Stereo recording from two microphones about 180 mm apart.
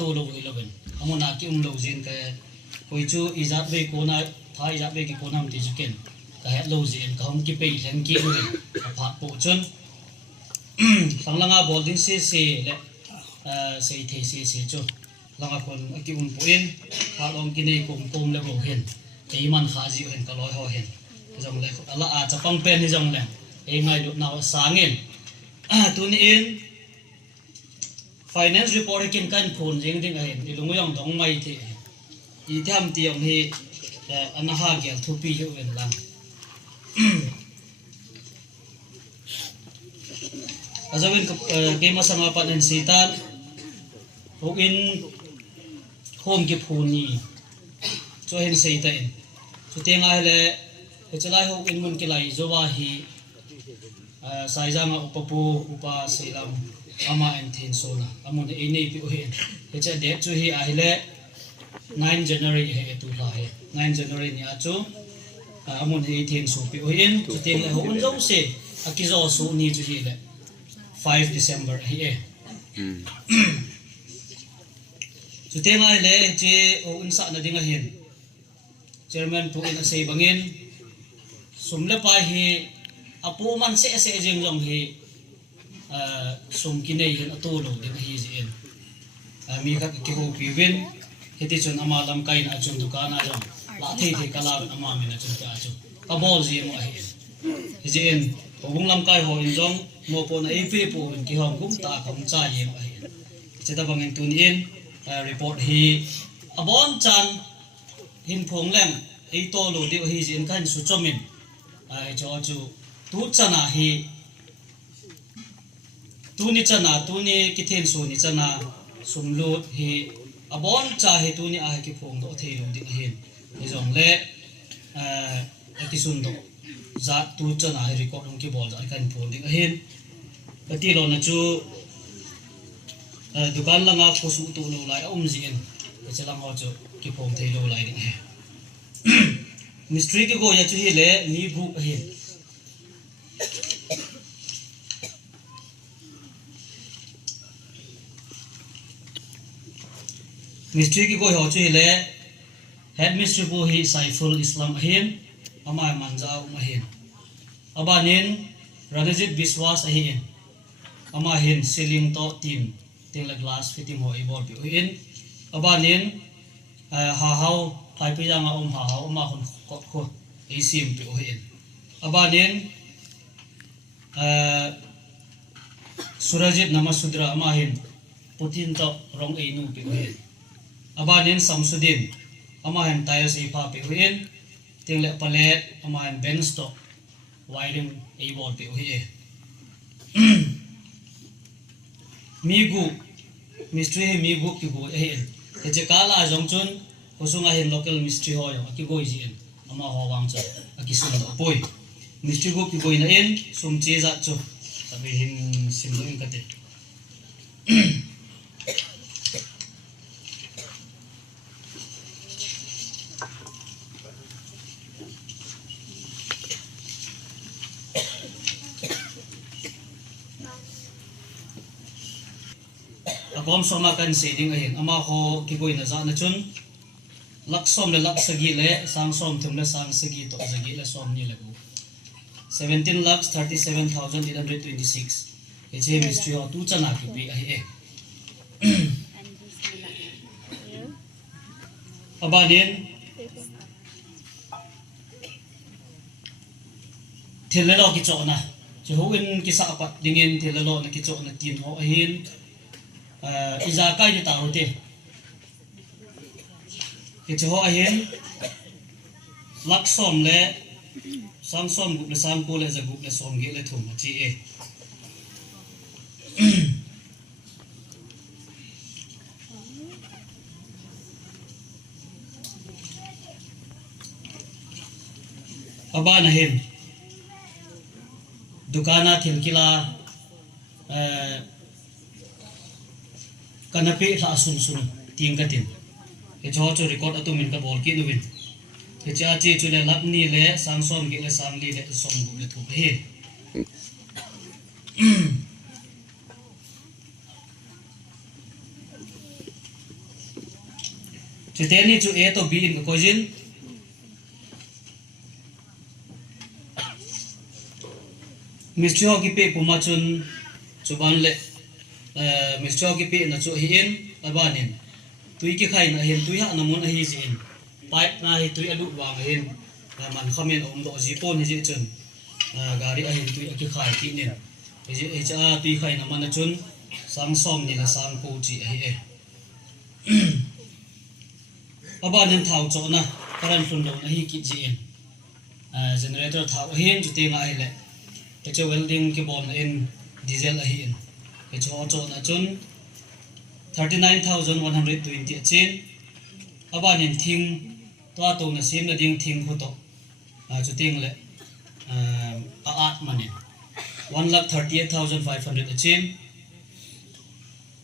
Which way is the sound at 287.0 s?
60° right (ahead or behind).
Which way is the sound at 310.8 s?
70° right (ahead or behind).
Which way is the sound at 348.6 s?
65° right (ahead or behind).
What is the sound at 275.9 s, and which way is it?
A man's voice, 65° right (ahead or behind).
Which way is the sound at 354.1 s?
65° right (ahead or behind).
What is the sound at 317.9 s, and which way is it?
Speech, 65° right (ahead or behind).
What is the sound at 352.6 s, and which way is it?
A man's voice, 70° right (ahead or behind).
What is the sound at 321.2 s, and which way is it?
Speech, 65° right (ahead or behind).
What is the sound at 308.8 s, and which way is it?
Speech, 65° right (ahead or behind).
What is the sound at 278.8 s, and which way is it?
Speech, 65° right (ahead or behind).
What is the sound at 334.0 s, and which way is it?
A man's voice, 65° right (ahead or behind).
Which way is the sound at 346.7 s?
60° right (ahead or behind).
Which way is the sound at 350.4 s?
65° right (ahead or behind).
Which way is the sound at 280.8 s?
65° right (ahead or behind).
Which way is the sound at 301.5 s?
65° right (ahead or behind).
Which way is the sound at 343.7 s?
65° right (ahead or behind).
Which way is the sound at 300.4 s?
35° right (ahead or behind).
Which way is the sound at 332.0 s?
65° right (ahead or behind).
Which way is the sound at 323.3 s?
50° right (ahead or behind).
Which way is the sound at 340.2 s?
65° right (ahead or behind).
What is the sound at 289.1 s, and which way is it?
A man's voice, 65° right (ahead or behind).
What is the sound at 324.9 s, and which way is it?
Speech, 65° right (ahead or behind).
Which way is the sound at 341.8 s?
65° right (ahead or behind).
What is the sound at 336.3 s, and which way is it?
A man's voice, 65° right (ahead or behind).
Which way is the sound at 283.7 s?
65° right (ahead or behind).